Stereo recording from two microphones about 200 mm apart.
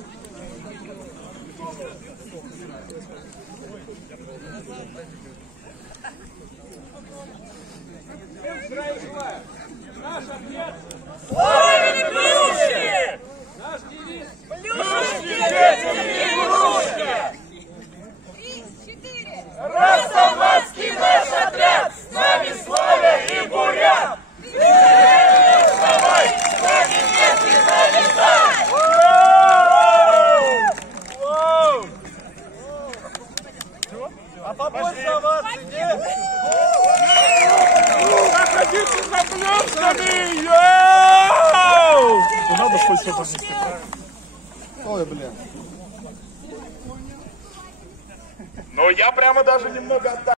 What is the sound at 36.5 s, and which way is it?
Speech, 40° left (ahead or behind).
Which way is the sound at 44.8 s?
20° left (ahead or behind).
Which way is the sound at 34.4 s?
10° left (ahead or behind).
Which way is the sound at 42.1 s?
10° left (ahead or behind).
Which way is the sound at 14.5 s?
10° right (ahead or behind).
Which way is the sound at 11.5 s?
10° left (ahead or behind).